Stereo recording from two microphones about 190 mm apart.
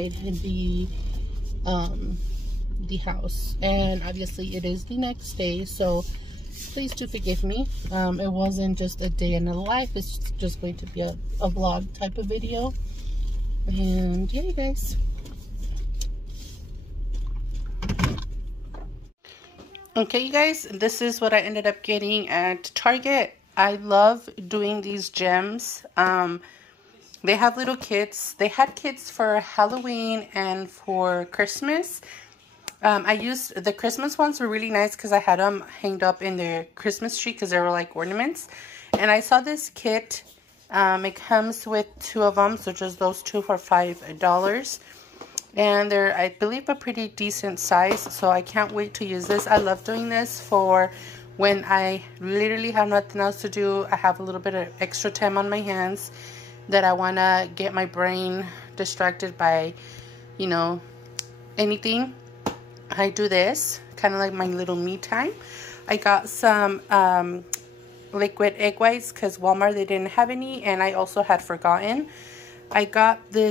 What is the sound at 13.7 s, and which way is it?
A woman's voice, 25° right (ahead or behind).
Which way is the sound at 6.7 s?
25° right (ahead or behind).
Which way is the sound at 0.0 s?
20° right (ahead or behind).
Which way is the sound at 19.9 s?
15° right (ahead or behind).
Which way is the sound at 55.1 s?
15° right (ahead or behind).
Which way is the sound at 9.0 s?
20° right (ahead or behind).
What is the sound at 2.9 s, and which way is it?
A woman's voice, 25° right (ahead or behind).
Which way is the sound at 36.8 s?
10° right (ahead or behind).